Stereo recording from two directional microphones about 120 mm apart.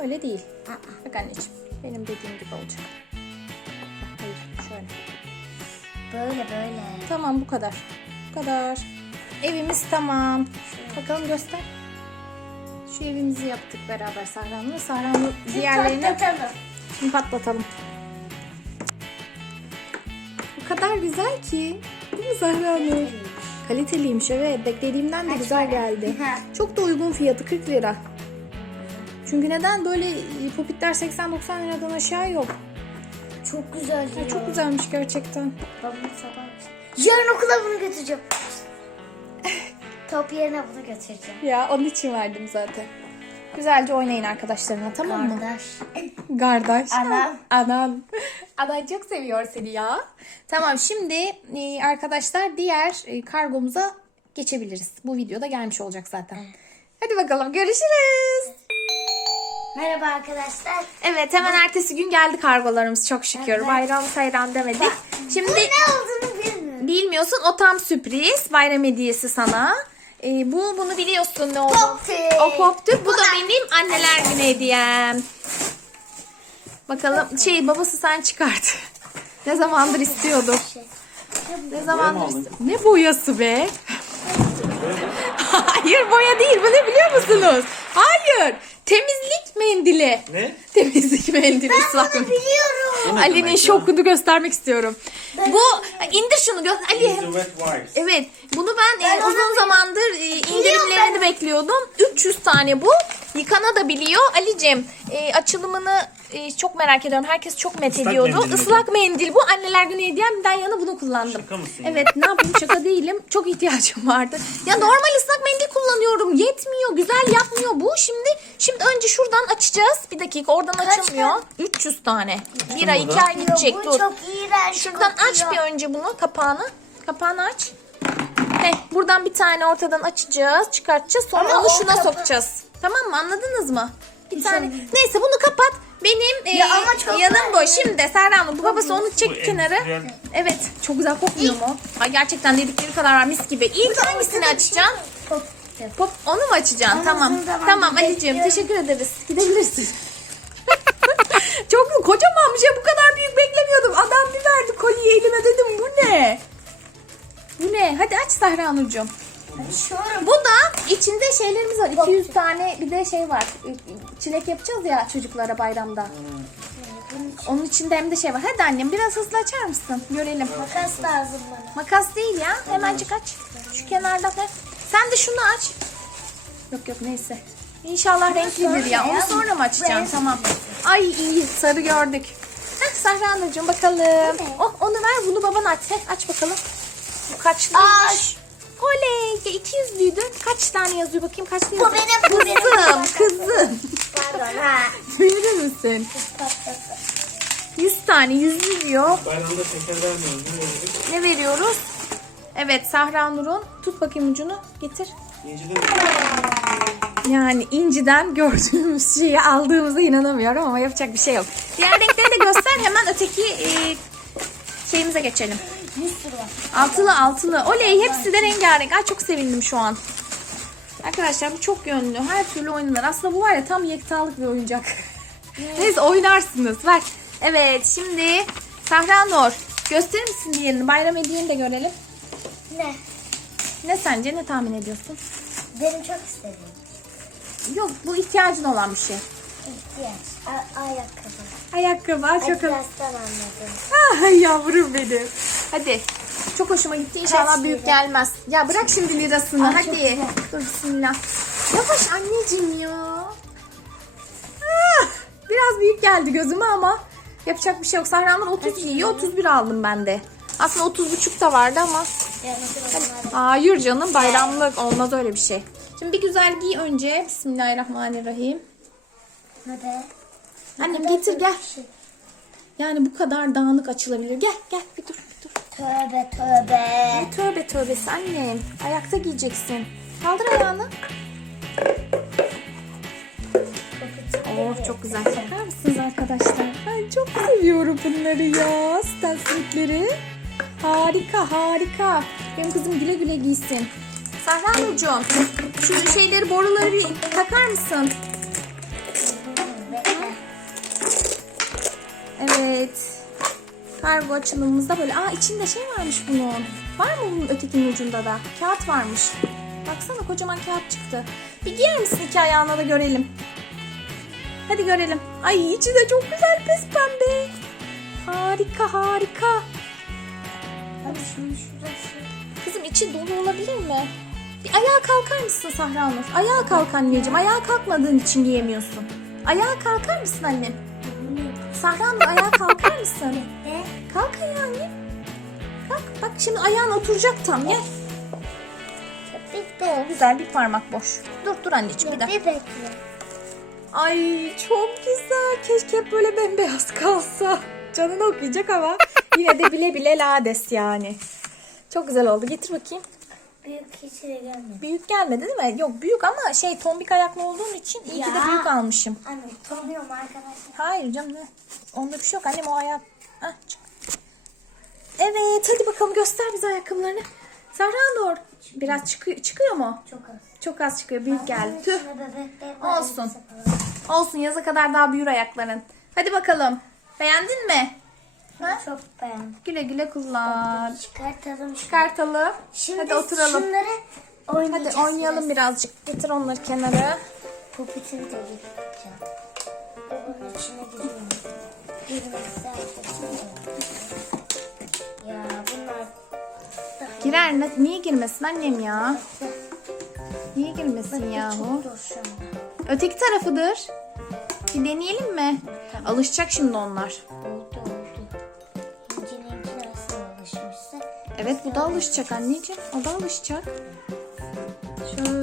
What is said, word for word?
Öyle değil. Aa, bak anneciğim. Benim dediğim gibi olacak. Bak, hayır, şöyle. Böyle böyle. Tamam, bu kadar. Bu kadar. Evimiz tamam. Şöyle. Bakalım göster. Şu evimizi yaptık beraber Sahra'nın. Sahra'nın diğerlerini patlatalım. Şimdi patlatalım. O kadar güzel ki. Değil mi Sahra'nın? Kaliteliymiş, evet. Beklediğimden de güzel geldi. Çok da uygun fiyatı, kırk lira. Çünkü neden? Böyle popitler seksen doksan liradan aşağı yok. Çok güzel ya. Çok güzelmiş gerçekten. Yarın okula bunu götüreceğim. Top yerine bunu götüreceğim. Ya onun için verdim zaten. Güzelce oynayın arkadaşlarına, tamam mı? Kardeş. Kardeş. Anam. Anam. Anan çok seviyor seni ya. Tamam, şimdi e, arkadaşlar diğer e, kargomuza geçebiliriz. Bu videoda gelmiş olacak zaten. Evet. Hadi bakalım, görüşürüz. Merhaba arkadaşlar. Evet, hemen bu... ertesi gün geldi kargolarımız çok şükür. Evet. Bayram sayran demedik. Bak, şimdi bu ne olduğunu bilmiyorum. Bilmiyorsun, o tam sürpriz. Bayram hediyesi sana. Ee, bu bunu biliyorsun ne oldu? Pop-tük. O pop-tük. Bu, bu da benim anneler günü hediyem. Bakalım pop-tük. Şey babası sen çıkart. Ne zamandır istiyordum. Şey. Ne zamandır istiyordum. Ne boyası be? Hayır, boya değil. Bu ne biliyor musunuz? Hayır. Temizlik mendili. Ne? Temizlik mendili. Ben bunu biliyorum. Ali'nin şokunu göstermek istiyorum. Ben bu indir şunu göster. Ali. Evet. Bunu ben, ben e, uzun zamandır e, indirimlerini ben. bekliyordum. üç yüz tane bu. Yıkana da biliyor. Ali'cim e, açılımını e, çok merak ediyorum. Herkes çok met ediyordu. Islak mendil bu. Anneler günü hediyemden yana bunu kullandım. Şaka mısın? Evet, ne yapayım, şaka değilim. Çok ihtiyacım vardı. Ya normal ıslak mendil kullanıyorum. Yetmiyor. Güzel yapmıyor bu. Şimdi şimdi önce şuradan açacağız. Bir dakika, oradan kaç açılmıyor. Mı? üç yüz tane. Bir ay, iki ay gidecek. Bu dur. Çok iğrenç. Şuradan kokuyor. Aç bir önce bunu, kapağını. Kapağını aç. Heh, buradan bir tane ortadan açacağız, çıkartacağız. Sonra ama onu şuna kapı... sokacağız. Tamam mı? Anladınız mı? Bir Hiç tane. Anladım. Neyse, bunu kapat. Benim ya e, yanım bu. Şimdi Serra'nın bu babası onu çek kenara. Evet. Çok güzel kokmuyor mu? Ha, gerçekten dedikleri kadar var, mis gibi. İlk hangisini açacaksın? Pop. Pop. Onu mu açacaksın? Onu tamam. Tamam Ali'ciğim, teşekkür ederiz. Gidebilirsin. Çok kocamanmış ya, bu kadar büyük beklemiyordum. Adam bir verdi kolyeyi elime, dedim bu ne? Bu ne? Hadi aç Sahra Nurcuğum. Bu da içinde şeylerimiz var. iki yüz tane bir de şey var. Çilek yapacağız ya çocuklara bayramda. Onun içinde hem de şey var. Hadi annem, biraz hızlı açar mısın? Görelim. Makas lazım bana. Makas değil ya. Hemencik aç. Şu kenarda. Sen de şunu aç. Yok yok, neyse. İnşallah renklidir ya. Onu sonra mı açacaksın? Tamam. Ay iyi, sarı gördük. Heh, Sahra Nurcuğum bakalım. Oh, onu ver, bunu baban aç. Heh, aç bakalım. Bu kaçlıymış? Oley, iki yüzlüydü. Kaç tane yazıyor bakayım, kaç tane yazıyor? Bu benim, bu benim. Kızım, kızım. Pardon ha. Büyür müsün? yüz tane, yüzlü diyor. Bayramda şeker vermiyoruz. Ne, ne veriyoruz? Evet, Sahra Nur'un. Tut bakayım ucunu, getir. İnciden. Yani inciden gördüğümüz şeyi aldığımıza inanamıyorum ama yapacak bir şey yok. Diğer renkleri de göster, hemen öteki e, şeyimize geçelim. Altılı altılı. Oley, hepsi de rengarenk. Ay, çok sevindim şu an. Arkadaşlar bu çok yönlü. Her türlü oynanır. Aslında bu var ya, tam yektalık bir oyuncak. Evet. Neyse oynarsınız. Ver. Evet şimdi Sahra Nur gösterir misin diğerini? Bayram hediyeni de görelim. Ne? Ne sence? Ne tahmin ediyorsun? Benim çok istediğim. Yok bu ihtiyacın olan bir şey. İhtiyaç. A- ayakkabı. Ayakkabı. Çok Adidas'tan anladım. Ah yavrum benim. Hadi. Çok hoşuma gitti. İnşallah Kaç büyük lira? Gelmez. Ya bırak şimdi lirasını. Ay, hadi. Dur bismillah. Yavaş anneciğim ya. Ah, biraz büyük geldi gözüme ama yapacak bir şey yok. Sahra'nın otuz iyi. otuz bir aldım ben de. Aslında otuz buçuk da vardı ama. Hayır canım bayramlık. Olmaz öyle bir şey. Şimdi bir güzel giy önce. Bismillahirrahmanirrahim. Hadi. Annem getir gel. Yani bu kadar dağınık açılabilir. Gel gel bir dur bir dur. Tövbe tövbe. Ne tövbe tövbesi annem. Ayakta giyeceksin. Kaldır ayağını. Oh çok güzel. Bakar mısınız arkadaşlar? Ben çok seviyorum bunları ya. Stensilikleri. Harika harika. Benim kızım güle güle giysin. Sahra Nurcuğum. Şu şeyleri boruları bir takar mısın? Evet. Kargo açılımımızda böyle. Aa içinde şey varmış bunun. Var mı bunun ötekinin ucunda da? Kağıt varmış. Baksana kocaman kağıt çıktı. Bir giyer misin iki ayağına da görelim. Hadi görelim. Ay içi de çok güzel pes pembe. Harika harika. Hadi şunu şurası. Kızım içi dolu olabilir mi? Bir ayağa kalkar mısın Sahra Nur? Ayağa kalk anneciğim. Ayağa kalkmadığın için giyemiyorsun. Ayağa kalkar mısın annem? Sahra Nur ayağa kalkar mısın? Kalk ayağa annem. Kalk. Bak şimdi ayağın oturacak tam. Gel. Bitti. Güzel bir parmak boş. Dur dur anneciğim bir dakika. Ay çok güzel. Keşke hep böyle bembeyaz kalsa. Canını okuyacak ama yine de bile bile lades yani. Çok güzel oldu. Getir bakayım. Büyük hiç gelmedi. Büyük gelmedi değil mi? Yok büyük ama şey tombik ayaklı olduğum için iyi ya. Ki de büyük almışım. Anne tombiyorum arkadaşlar. Hayır canım ne? Onda bir şey yok annem o ayak. Heh, çık. Evet hadi bakalım göster bize ayakkabılarını. Sahra Nur biraz çıkıyor, çıkıyor mu? Çok az. Çok az çıkıyor. Büyük geldi. Tüh. Olsun. Olsun yaza kadar daha büyür ayakların. Hadi bakalım. Beğendin mi? Ha? Çok beğendim. Güle güle kullan. Çıkartalım. Çıkartalım. Şimdi hadi oturalım. Şunları oynayacağız. Hadi oynayalım biraz. birazcık. Getir onları kenara. Popitini de getireceğim. Onun içine giriyorum. Ya bunlar girer mi? Niye girmesin annem ya? Niye girmesin yahu? Öteki tarafıdır. Bir deneyelim mi? Tamam. Alışacak şimdi onlar. Oldu oldu. İncininki nasıl alışmışsa. Evet bu da alışacak anneciğim. O da alışacak. Şöyle.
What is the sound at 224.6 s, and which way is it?
Music, 25° right (ahead or behind).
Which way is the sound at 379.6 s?
15° right (ahead or behind).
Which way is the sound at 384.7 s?
30° right (ahead or behind).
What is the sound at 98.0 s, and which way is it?
A woman's voice, 10° right (ahead or behind).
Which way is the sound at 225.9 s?
5° right (ahead or behind).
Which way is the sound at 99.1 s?
20° right (ahead or behind).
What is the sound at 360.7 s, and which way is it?
Speech, 25° right (ahead or behind).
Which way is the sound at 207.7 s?
5° right (ahead or behind).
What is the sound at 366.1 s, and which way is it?
Speech, 15° right (ahead or behind).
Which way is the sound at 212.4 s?
Centre (ahead or behind).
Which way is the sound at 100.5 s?
Centre (ahead or behind).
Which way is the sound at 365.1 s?
30° right (ahead or behind).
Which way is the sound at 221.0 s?
Centre (ahead or behind).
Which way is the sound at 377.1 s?
25° right (ahead or behind).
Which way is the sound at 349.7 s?
20° right (ahead or behind).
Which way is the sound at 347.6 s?
Centre (ahead or behind).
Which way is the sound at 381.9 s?
15° right (ahead or behind).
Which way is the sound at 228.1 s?
5° right (ahead or behind).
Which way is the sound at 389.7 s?
Centre (ahead or behind).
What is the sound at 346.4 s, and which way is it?
Speech, 25° right (ahead or behind).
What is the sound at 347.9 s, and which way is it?
Speech, 20° right (ahead or behind).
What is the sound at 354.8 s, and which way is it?
Speech, 25° right (ahead or behind).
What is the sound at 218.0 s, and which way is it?
Speech, centre (ahead or behind).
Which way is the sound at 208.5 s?
25° right (ahead or behind).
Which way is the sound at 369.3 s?
15° right (ahead or behind).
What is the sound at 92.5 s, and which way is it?
A child's voice, centre (ahead or behind).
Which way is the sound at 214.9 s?
5° right (ahead or behind).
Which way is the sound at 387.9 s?
Centre (ahead or behind).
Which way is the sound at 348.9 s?
Centre (ahead or behind).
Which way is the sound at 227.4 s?
20° right (ahead or behind).